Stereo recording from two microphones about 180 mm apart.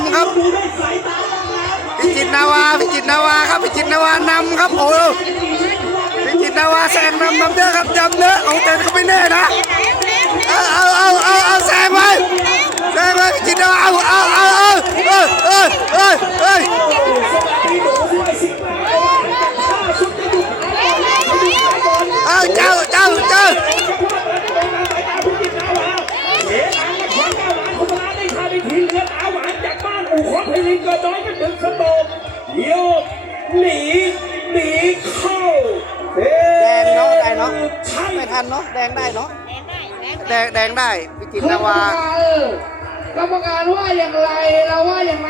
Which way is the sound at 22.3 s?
Centre (ahead or behind).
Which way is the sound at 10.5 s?
Centre (ahead or behind).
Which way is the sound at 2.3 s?
5° left (ahead or behind).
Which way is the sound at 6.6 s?
10° left (ahead or behind).